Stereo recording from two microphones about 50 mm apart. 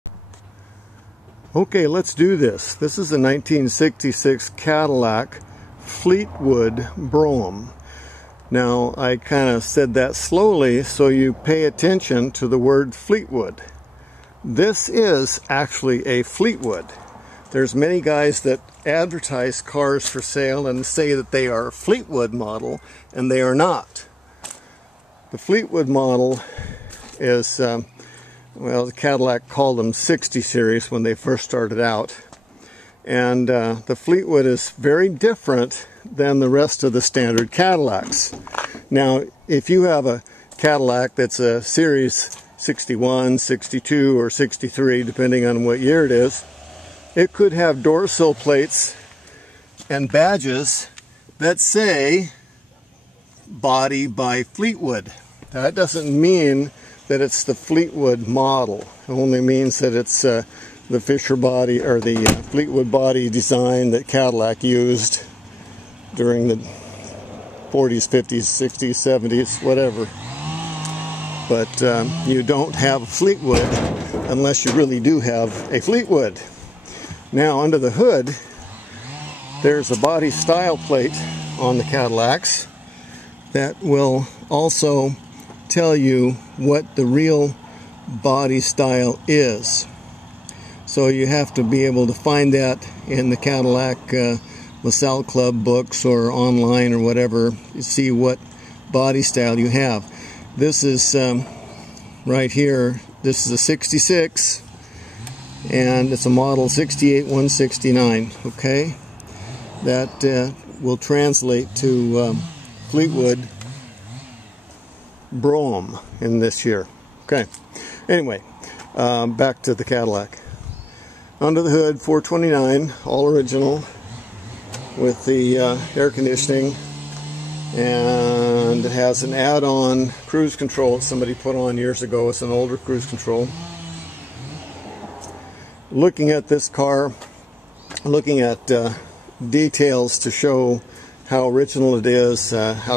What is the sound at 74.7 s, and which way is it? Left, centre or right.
Speech, left.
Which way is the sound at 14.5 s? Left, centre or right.
Left.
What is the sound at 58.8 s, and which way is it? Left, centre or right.
Speech, left.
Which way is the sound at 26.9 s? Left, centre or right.
Left.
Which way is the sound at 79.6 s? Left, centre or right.
Left.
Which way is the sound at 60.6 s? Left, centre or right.
Left.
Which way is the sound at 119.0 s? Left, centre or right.
Left.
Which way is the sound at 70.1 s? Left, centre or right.
Right.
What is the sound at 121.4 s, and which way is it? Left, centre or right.
Speech, left.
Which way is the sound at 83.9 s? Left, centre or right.
Left.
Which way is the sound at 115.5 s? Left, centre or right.
Left.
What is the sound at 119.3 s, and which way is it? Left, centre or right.
Speech, left.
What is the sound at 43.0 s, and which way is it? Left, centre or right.
Speech, left.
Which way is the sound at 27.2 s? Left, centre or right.
Left.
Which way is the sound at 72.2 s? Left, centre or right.
Left.